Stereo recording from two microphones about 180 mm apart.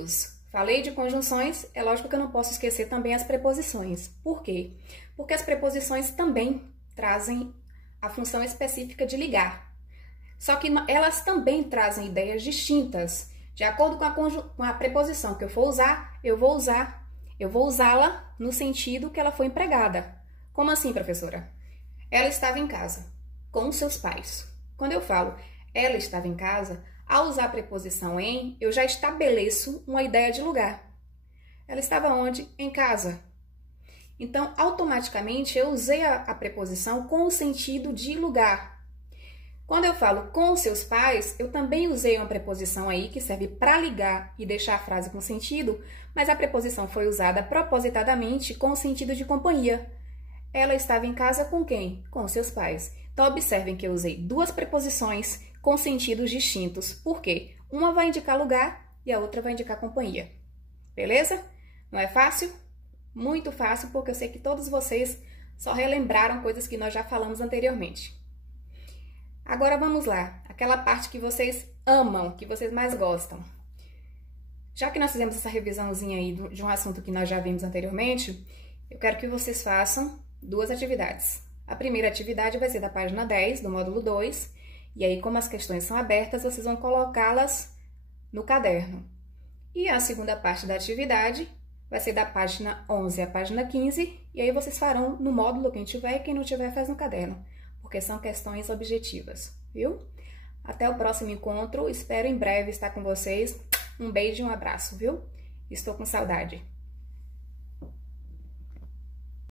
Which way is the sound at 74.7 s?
55° right (ahead or behind).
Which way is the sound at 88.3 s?
55° right (ahead or behind).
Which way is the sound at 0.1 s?
55° right (ahead or behind).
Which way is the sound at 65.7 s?
50° right (ahead or behind).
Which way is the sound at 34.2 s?
50° right (ahead or behind).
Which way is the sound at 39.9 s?
50° right (ahead or behind).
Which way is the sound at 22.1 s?
50° right (ahead or behind).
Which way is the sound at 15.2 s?
55° right (ahead or behind).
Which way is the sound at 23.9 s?
60° right (ahead or behind).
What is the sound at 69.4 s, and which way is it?
A woman's voice, 55° right (ahead or behind).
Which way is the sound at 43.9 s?
50° right (ahead or behind).